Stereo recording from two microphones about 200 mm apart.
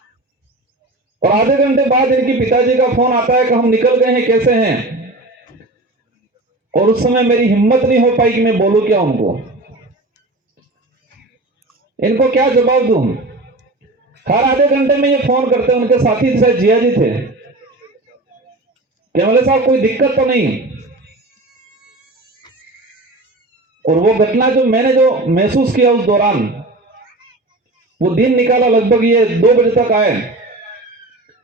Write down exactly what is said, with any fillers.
और आधे घंटे बाद इनके पिताजी का फोन आता है कि हम निकल गए हैं, कैसे हैं। और उस समय मेरी हिम्मत नहीं हो पाई कि मैं बोलूं क्या उनको, इनको क्या जवाब दूं। हर आधे घंटे में ये फोन करते, उनके साथी थे, जिया जी थे, कैमले साहब कोई दिक्कत तो नहीं। और वो घटना जो मैंने जो महसूस किया उस दौरान, वो दिन निकाला लगभग ये दो बजे तक आए।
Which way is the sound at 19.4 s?
50° right (ahead or behind).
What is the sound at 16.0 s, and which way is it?
A man's voice, 50° right (ahead or behind).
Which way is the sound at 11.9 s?
50° right (ahead or behind).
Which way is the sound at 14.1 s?
50° right (ahead or behind).